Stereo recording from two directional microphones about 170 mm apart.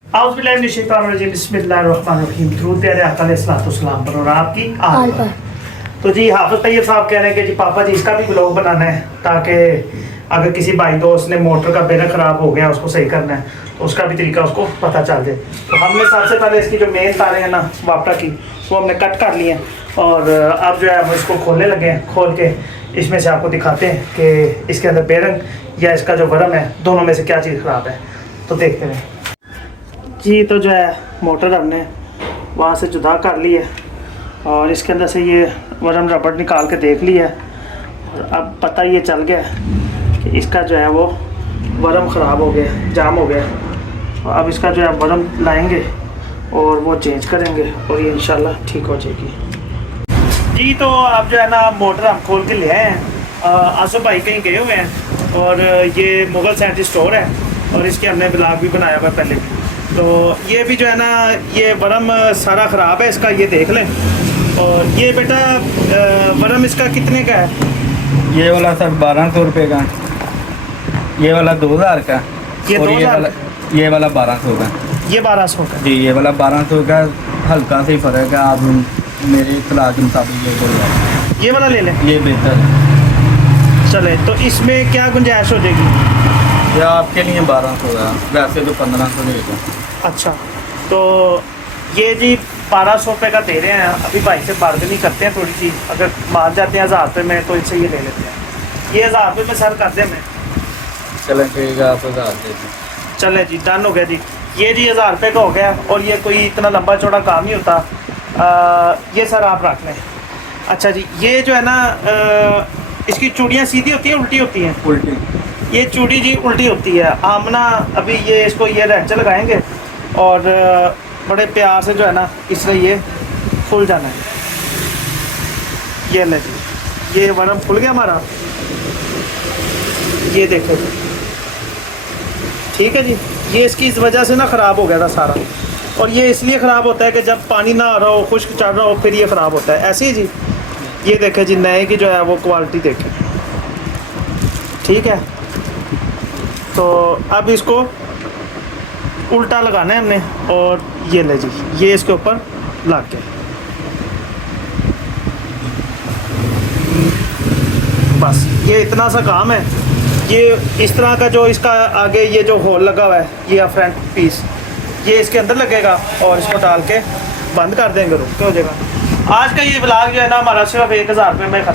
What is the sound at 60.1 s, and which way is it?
Speech, 85° right.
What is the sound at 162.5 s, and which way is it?
A man's voice, 75° right (ahead or behind).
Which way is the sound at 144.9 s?
35° right (ahead or behind).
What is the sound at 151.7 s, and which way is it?
Speech, 45° right (ahead or behind).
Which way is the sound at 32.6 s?
25° left (ahead or behind).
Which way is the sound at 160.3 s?
45° right (ahead or behind).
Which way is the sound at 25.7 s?
Centre (ahead or behind).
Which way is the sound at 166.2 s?
90° right.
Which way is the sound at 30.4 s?
35° left (ahead or behind).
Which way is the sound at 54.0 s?
90° right.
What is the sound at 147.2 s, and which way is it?
Speech, 35° right (ahead or behind).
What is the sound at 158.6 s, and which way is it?
Speech, 20° right (ahead or behind).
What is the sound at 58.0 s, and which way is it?
Speech, 90° right.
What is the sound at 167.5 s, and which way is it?
Speech, 50° right (ahead or behind).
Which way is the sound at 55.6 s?
70° right (ahead or behind).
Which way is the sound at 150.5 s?
60° right (ahead or behind).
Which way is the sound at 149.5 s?
60° right (ahead or behind).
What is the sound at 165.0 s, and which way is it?
A man's voice, 70° right (ahead or behind).